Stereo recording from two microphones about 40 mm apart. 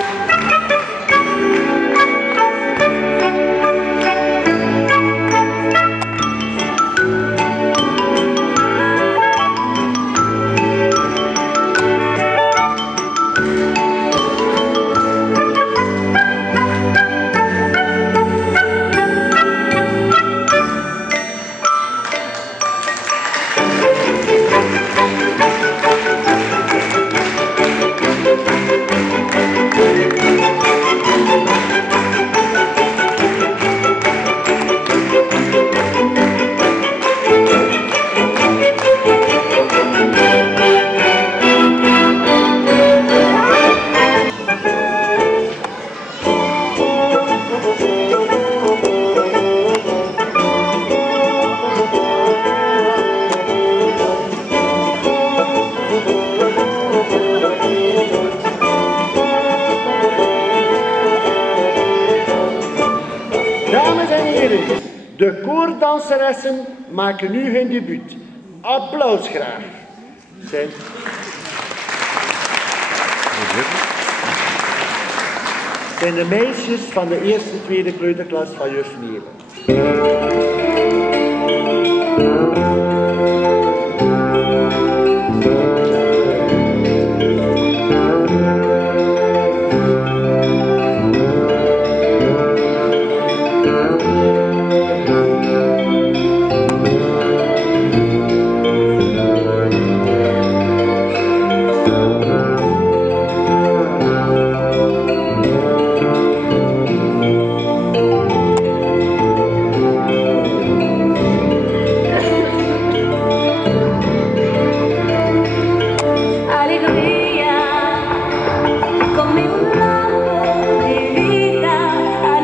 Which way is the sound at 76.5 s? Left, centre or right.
Left.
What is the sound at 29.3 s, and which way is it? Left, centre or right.
Music, left.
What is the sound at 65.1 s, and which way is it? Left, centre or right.
A man's voice, left.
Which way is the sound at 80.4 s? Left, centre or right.
Left.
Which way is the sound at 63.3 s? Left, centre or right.
Left.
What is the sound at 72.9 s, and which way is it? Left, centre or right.
Applause, centre.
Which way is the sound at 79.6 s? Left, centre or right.
Left.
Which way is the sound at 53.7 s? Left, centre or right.
Left.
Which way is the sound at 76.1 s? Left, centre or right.
Left.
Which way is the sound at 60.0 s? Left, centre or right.
Left.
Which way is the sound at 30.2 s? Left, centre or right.
Left.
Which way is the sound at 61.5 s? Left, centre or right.
Left.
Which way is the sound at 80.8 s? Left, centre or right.
Left.